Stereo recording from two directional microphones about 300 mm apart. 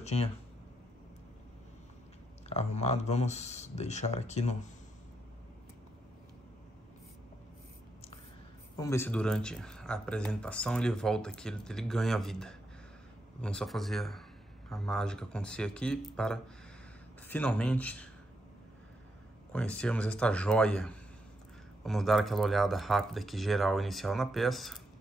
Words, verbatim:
Tinha arrumado, vamos deixar aqui no... Vamos ver se durante a apresentação ele volta aqui, ele, ele ganha vida. Vamos só fazer a, a mágica acontecer aqui para finalmente conhecermos esta joia. Vamos dar aquela olhada rápida aqui geral inicial na peça.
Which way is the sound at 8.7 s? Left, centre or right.
Centre.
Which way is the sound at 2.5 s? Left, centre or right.
Left.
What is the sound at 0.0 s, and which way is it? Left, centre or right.
Speech, left.